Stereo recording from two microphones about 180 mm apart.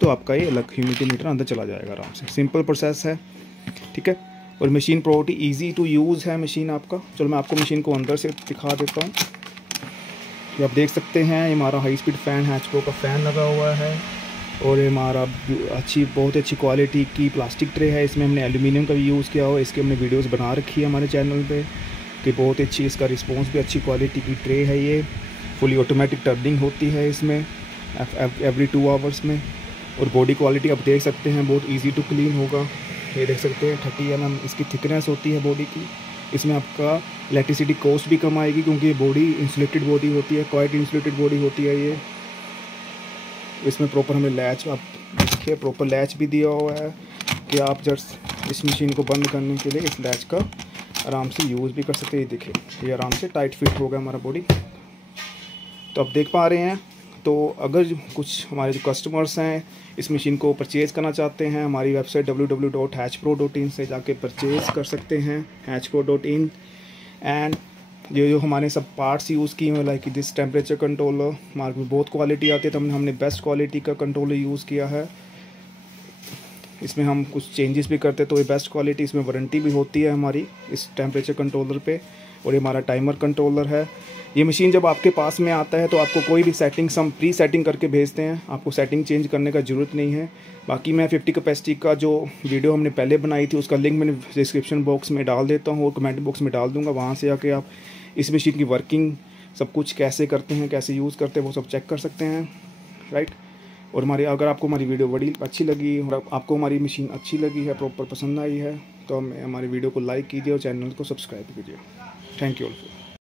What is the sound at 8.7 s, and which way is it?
Typewriter, centre (ahead or behind).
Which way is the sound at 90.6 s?
Centre (ahead or behind).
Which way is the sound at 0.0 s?
Centre (ahead or behind).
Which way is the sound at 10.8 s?
5° left (ahead or behind).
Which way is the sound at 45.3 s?
5° left (ahead or behind).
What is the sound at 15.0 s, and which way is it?
Speech, 10° left (ahead or behind).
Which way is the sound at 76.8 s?
Centre (ahead or behind).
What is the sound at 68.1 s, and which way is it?
Speech, 5° left (ahead or behind).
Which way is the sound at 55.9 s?
5° left (ahead or behind).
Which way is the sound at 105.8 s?
Centre (ahead or behind).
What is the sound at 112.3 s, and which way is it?
Speech, centre (ahead or behind).